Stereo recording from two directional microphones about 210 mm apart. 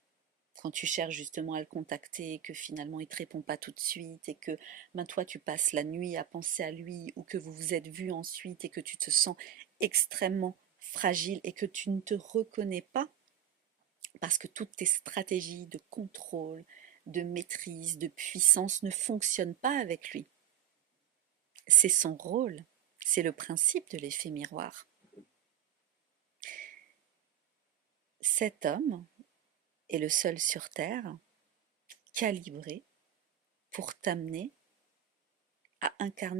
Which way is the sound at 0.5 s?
40° right (ahead or behind).